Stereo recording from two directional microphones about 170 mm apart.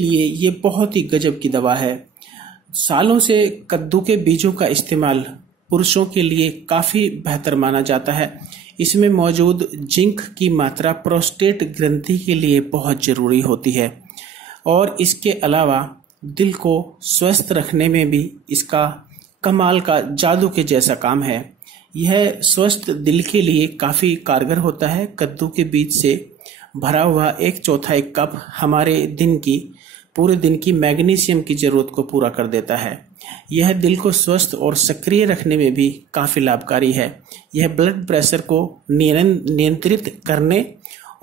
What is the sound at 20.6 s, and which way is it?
Speech, 40° right (ahead or behind).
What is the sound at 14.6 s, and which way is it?
Speech, 35° right (ahead or behind).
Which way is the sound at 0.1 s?
30° right (ahead or behind).